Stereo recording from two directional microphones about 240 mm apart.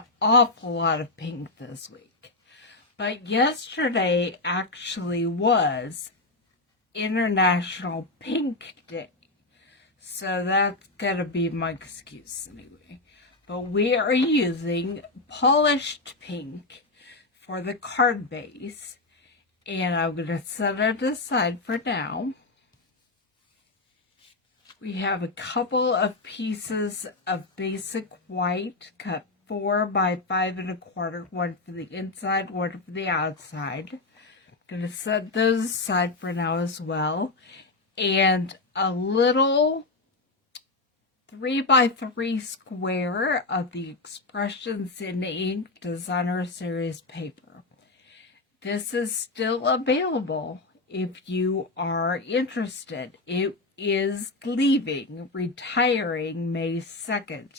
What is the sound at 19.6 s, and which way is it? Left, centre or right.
Speech, left.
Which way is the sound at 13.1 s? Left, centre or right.
Left.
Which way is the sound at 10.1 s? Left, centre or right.
Left.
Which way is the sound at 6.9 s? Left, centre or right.
Left.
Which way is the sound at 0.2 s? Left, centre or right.
Left.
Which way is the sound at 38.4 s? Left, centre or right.
Left.